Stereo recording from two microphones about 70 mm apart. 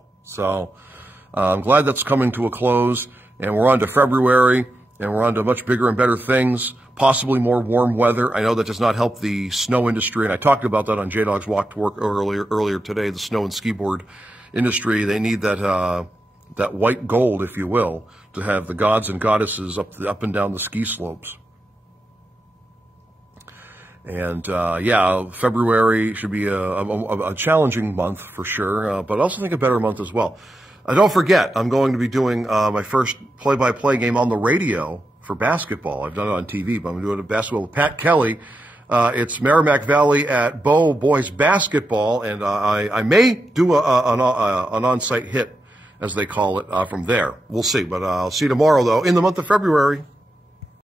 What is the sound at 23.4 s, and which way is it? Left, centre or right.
Speech, right.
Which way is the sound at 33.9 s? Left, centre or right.
Centre.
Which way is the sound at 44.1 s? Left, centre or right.
Centre.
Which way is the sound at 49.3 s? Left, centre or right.
Centre.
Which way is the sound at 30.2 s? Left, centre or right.
Centre.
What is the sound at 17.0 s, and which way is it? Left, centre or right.
Speech, right.